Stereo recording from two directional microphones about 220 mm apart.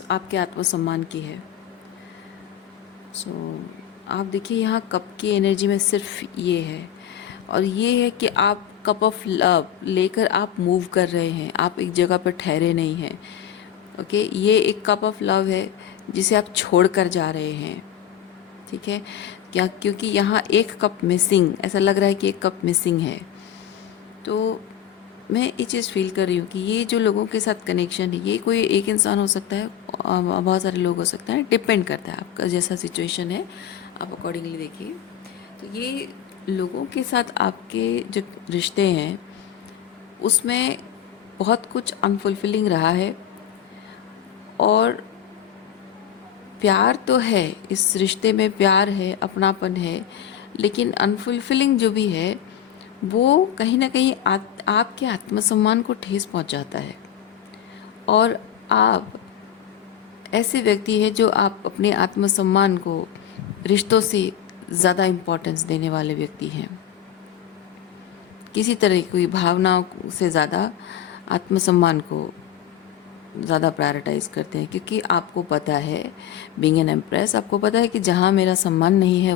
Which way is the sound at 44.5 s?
55° left (ahead or behind).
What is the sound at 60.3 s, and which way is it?
Speech, 55° left (ahead or behind).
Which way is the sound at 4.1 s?
55° left (ahead or behind).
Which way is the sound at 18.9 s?
55° left (ahead or behind).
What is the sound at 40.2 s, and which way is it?
A woman's voice, 55° left (ahead or behind).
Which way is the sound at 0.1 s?
55° left (ahead or behind).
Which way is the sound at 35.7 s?
45° left (ahead or behind).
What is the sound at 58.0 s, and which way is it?
Speech, 55° left (ahead or behind).